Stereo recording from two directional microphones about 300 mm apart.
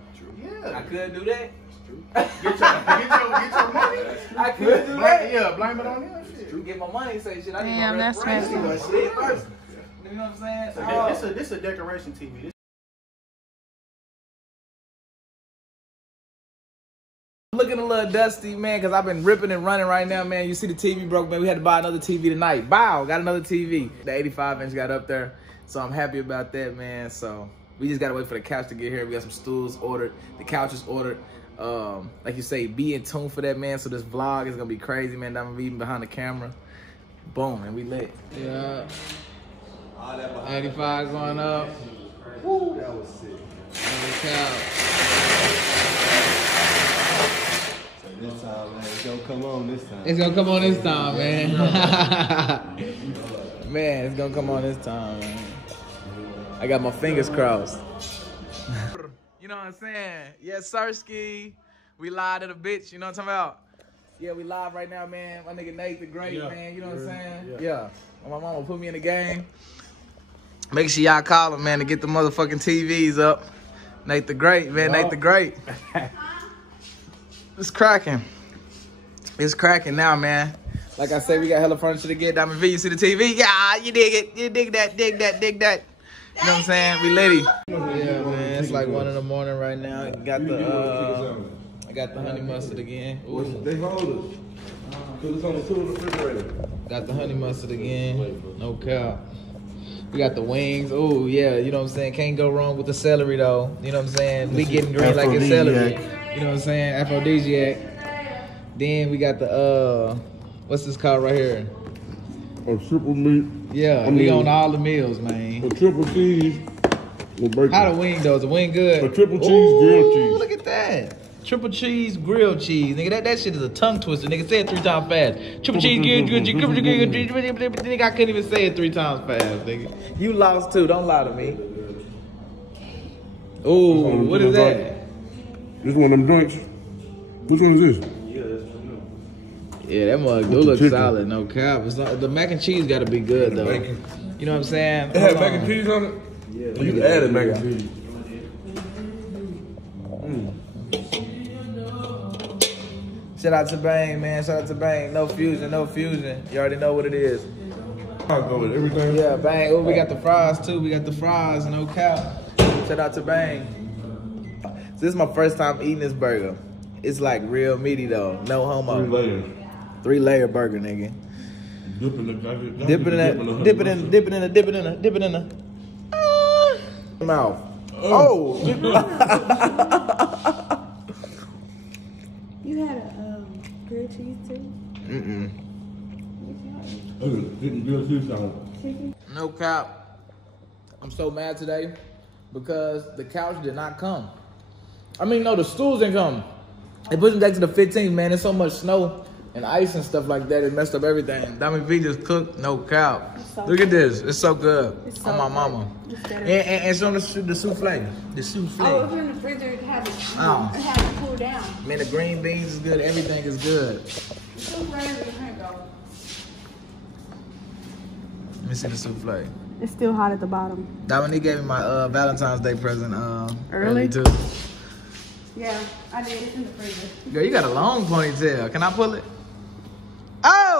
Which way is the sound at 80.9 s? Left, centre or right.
Centre.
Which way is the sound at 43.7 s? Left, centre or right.
Centre.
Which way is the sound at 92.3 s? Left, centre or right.
Centre.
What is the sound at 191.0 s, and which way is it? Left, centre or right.
A man's voice, right.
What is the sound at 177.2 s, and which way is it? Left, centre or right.
Speech, centre.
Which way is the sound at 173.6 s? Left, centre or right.
Centre.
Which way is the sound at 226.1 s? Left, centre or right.
Centre.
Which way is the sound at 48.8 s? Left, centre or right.
Centre.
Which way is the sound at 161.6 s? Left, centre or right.
Centre.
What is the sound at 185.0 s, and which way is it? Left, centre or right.
A man's voice, centre.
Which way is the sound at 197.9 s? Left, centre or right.
Centre.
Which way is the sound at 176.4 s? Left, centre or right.
Centre.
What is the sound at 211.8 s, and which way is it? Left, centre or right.
A man's voice, centre.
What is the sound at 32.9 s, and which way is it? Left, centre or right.
A man's voice, centre.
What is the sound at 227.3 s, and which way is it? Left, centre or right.
A woman's voice, centre.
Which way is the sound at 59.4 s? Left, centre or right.
Centre.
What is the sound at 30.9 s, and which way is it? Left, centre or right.
Speech, centre.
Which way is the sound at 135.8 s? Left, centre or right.
Left.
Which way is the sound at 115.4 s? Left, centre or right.
Centre.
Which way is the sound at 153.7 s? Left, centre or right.
Centre.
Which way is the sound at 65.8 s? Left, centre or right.
Centre.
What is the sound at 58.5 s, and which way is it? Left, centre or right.
Music, centre.